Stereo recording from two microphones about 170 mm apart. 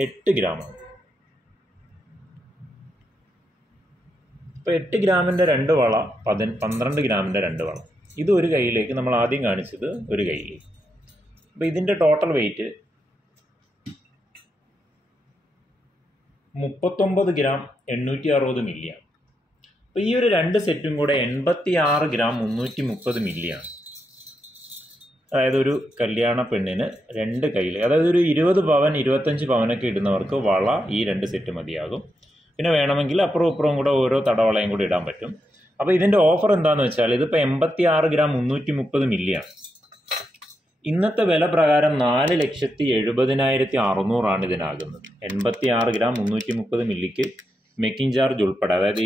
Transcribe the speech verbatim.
എട്ട് ഗ്രാമാണ്. ഇപ്പോൾ എട്ട് ഗ്രാമിൻ്റെ രണ്ട് വള പതി പന്ത്രണ്ട് ഗ്രാമിൻ്റെ രണ്ട് വള. ഇത് ഒരു കൈയിലേക്ക്, നമ്മൾ ആദ്യം കാണിച്ചത് ഒരു കൈയിലേക്ക്. അപ്പോൾ ഇതിൻ്റെ ടോട്ടൽ വെയിറ്റ് മുപ്പത്തൊമ്പത് ഗ്രാം എണ്ണൂറ്റി അറുപത് മില്ലിയാണ്. അപ്പോൾ ഈ ഒരു രണ്ട് സെറ്റും കൂടെ എൺപത്തി ആറ് ഗ്രാം മുന്നൂറ്റി മുപ്പത് മില്ലിയാണ്. അതായത് ഒരു കല്യാണ പെണ്ണിന് രണ്ട് കയ്യിൽ, അതായത് ഒരു ഇരുപത് പവൻ ഇരുപത്തഞ്ച് പവനൊക്കെ ഇടുന്നവർക്ക് വള ഈ രണ്ട് സെറ്റ് മതിയാകും. പിന്നെ വേണമെങ്കിൽ അപ്പുറവും ഇപ്പുറവും കൂടെ ഓരോ തടവളയും കൂടെ ഇടാൻ പറ്റും. അപ്പോൾ ഇതിൻ്റെ ഓഫർ എന്താണെന്ന് വെച്ചാൽ ഇതിപ്പോൾ എൺപത്തി ആറ് ഗ്രാം മുന്നൂറ്റി മുപ്പത് മില്ലിയാണ്. ഇന്നത്തെ വില പ്രകാരം നാല് ലക്ഷത്തി എഴുപതിനായിരത്തി അറുന്നൂറാണ് ഇതിനാകുന്നത്. എൺപത്തി ആറ് ഗ്രാം മുന്നൂറ്റി മുപ്പത് മില്ലിക്ക് മേക്കിംഗ് ചാർജ് ഉൾപ്പെടെ, അതായത്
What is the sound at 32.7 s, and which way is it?
A man's voice, centre (ahead or behind).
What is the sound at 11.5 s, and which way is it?
Speech, 10° right (ahead or behind).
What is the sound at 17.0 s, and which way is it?
Speech, 55° left (ahead or behind).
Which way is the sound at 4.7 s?
15° right (ahead or behind).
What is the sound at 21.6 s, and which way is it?
Speech, centre (ahead or behind).